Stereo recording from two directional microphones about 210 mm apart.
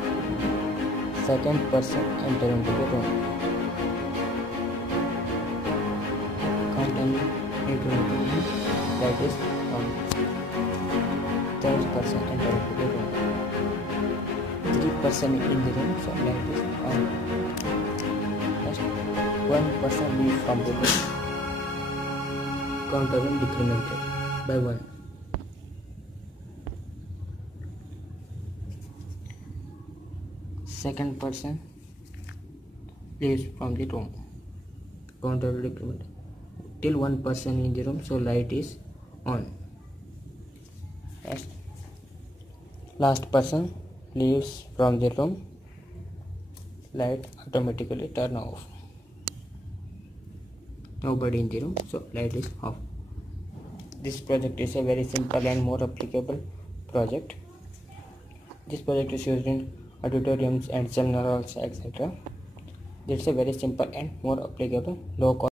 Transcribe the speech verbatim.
Second person enter into the room. Continue into the room. That is one. Third person enter into the room. Three person in the room. So that is one. Next, one person leave from the room. Counter room decremented by one. Second person leaves from the room. Counter decrement till one person in the room, so light is on. Next, last person leaves from the room, light automatically turn off. Nobody in the room, so light is off. This project is a very simple and more applicable project. This project is used in auditoriums and seminars, et cetera. It's a very simple and more applicable low cost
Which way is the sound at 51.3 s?
10° left (ahead or behind).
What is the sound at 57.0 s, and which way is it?
Speech, centre (ahead or behind).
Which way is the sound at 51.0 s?
20° left (ahead or behind).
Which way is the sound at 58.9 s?
5° left (ahead or behind).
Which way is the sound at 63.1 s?
5° left (ahead or behind).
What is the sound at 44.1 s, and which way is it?
A man's voice, 15° left (ahead or behind).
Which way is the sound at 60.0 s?
20° left (ahead or behind).